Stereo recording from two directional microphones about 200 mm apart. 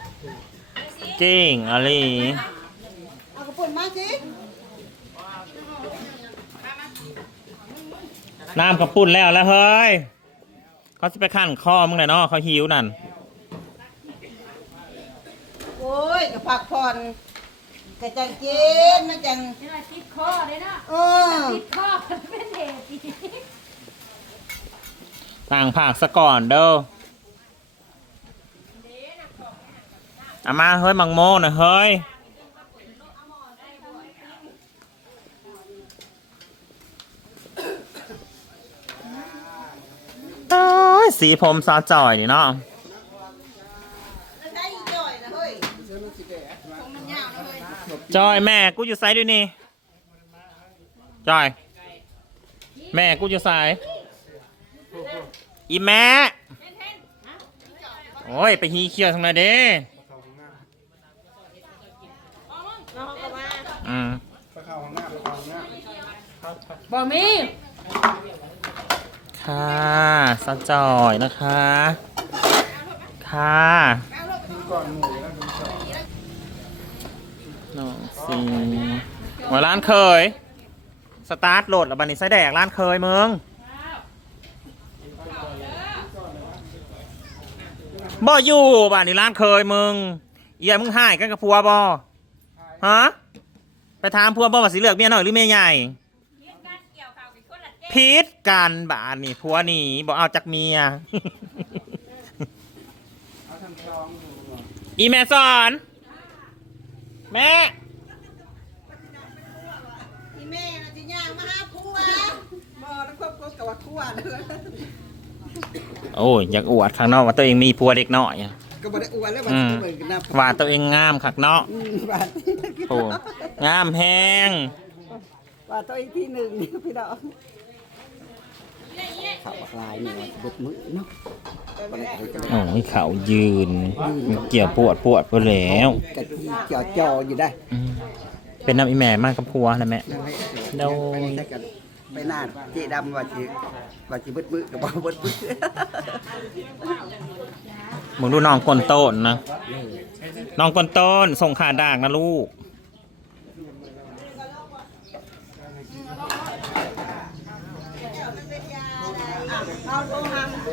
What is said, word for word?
เก่งอะไรเอากระปุกมาสิน้ำกระปุกแล้วแล้วเฮ้ยเขาจะไปขั้นคอมึงเลยเนาะเขาหิวนั่นโอ้ยกระพักผ่อนกระจังเจนนะจังติดคอเลยนะเออติดคอเป็นเหตุต่างผักซะก่อนเด้ออามาเฮ้ยมังโมนะเฮ้ยสีผมซาจ่อยนี่เนาะจอยแม่กูอยู่ไซด์ด้วยนี่จอยแม่กูอยู่ไซด์อีแม่โอ้ยไปฮีเคียวทางไหนเด้อืมบ่มีค่ะซาจ่อยนะคะค่ะน้องสิหัวร้านเคยสตาร์ทโหลดแล้วบันนี้ไส้แดกร้านเคยมึงบ่อยู่บันนี้ร้านเคยมึงเอี่ยมึงหายกันกับผัวบ่ฮะไปถามผัวบ่ว่าสิเลือกเมียน้อยหรือเมียใหญ่พิษกันบ้านนี่ผัวนี่บอกเอาจากเมียอีแม่สอนแม่อีแม่น่ะจะย่างมาหาผัวบ่แล้วควบคุมกับว่าผัวเลยโอ้ยอยากอวดข้างนอกว่าตัวเองมีผัวเด็กน้อยก็บ่ได้อวดแล้วว่าตัวเองนะว่าตัวเองงามคักเนาะโอ้งามแฮงว่าตัวเองที่หนึ่งพี่ดอกเขาบักลายเนี่ยเด็ดมือเนาะอ๋อให้เขายืนเกี่ยวปวดปวดไปแล้วกะทิเกี่ยวจออยู่ได้เป็นน้ำอีแม่มากกับผัวนะแม่เดาไปนานเจดำว่าจีว่าจีเบิดมือกับบ่เบิดมือมึงดูน้องก้นต้นนะน้องก้นต้นส่งขาด่างนะลูกเอาโลหะ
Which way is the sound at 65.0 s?
25° left (ahead or behind).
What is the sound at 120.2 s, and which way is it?
Speech, 10° left (ahead or behind).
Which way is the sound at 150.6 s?
40° left (ahead or behind).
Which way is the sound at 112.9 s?
20° left (ahead or behind).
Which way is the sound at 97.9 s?
15° left (ahead or behind).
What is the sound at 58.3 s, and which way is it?
Speech, 10° right (ahead or behind).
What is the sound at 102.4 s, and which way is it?
Speech, 15° left (ahead or behind).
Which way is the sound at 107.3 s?
30° left (ahead or behind).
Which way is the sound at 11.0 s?
40° left (ahead or behind).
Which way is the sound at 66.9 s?
15° left (ahead or behind).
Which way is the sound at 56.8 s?
65° left (ahead or behind).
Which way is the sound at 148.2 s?
15° left (ahead or behind).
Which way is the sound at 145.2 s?
20° right (ahead or behind).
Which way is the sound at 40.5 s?
15° left (ahead or behind).